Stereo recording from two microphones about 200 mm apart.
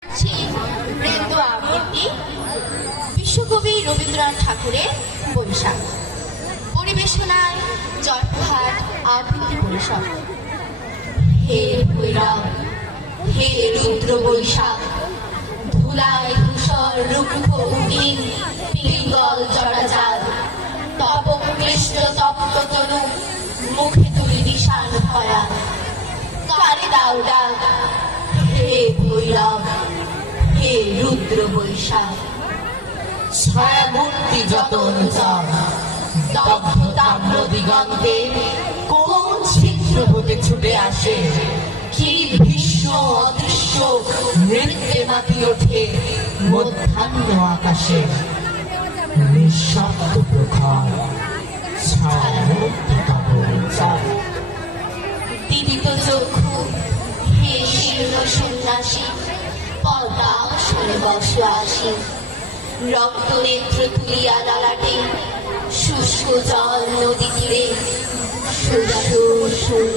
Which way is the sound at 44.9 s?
35° right (ahead or behind).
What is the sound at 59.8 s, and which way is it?
Speech, 35° right (ahead or behind).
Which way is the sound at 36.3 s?
35° right (ahead or behind).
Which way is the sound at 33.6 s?
35° right (ahead or behind).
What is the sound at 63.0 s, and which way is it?
Speech, 35° right (ahead or behind).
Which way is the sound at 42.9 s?
35° right (ahead or behind).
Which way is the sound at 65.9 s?
35° right (ahead or behind).